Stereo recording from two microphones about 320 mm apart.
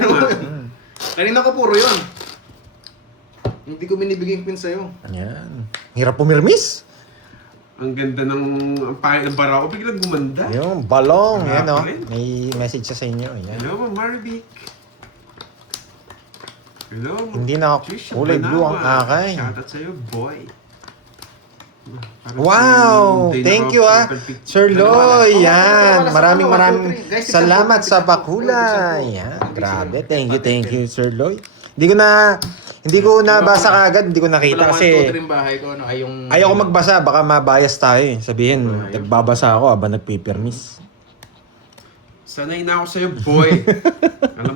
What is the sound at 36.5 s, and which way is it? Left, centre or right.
Speech, centre.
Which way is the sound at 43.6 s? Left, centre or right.
Centre.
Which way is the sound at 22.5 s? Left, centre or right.
Centre.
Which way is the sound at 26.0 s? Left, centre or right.
Right.